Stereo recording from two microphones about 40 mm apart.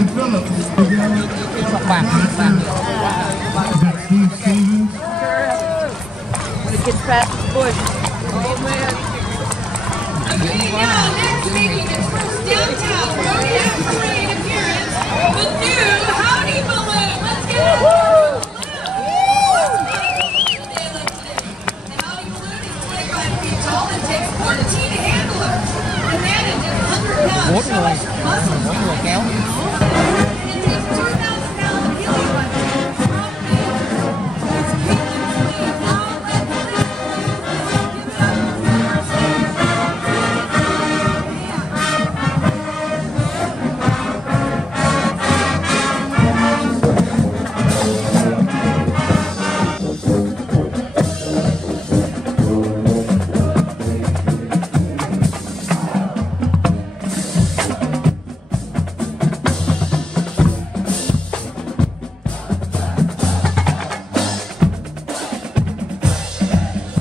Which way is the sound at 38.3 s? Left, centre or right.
Centre.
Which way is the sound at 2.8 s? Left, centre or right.
Centre.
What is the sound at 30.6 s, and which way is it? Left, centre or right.
Music, right.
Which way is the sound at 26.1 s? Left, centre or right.
Right.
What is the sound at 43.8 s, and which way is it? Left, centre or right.
Music, centre.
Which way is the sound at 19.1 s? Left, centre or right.
Centre.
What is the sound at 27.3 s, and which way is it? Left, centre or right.
Speech, right.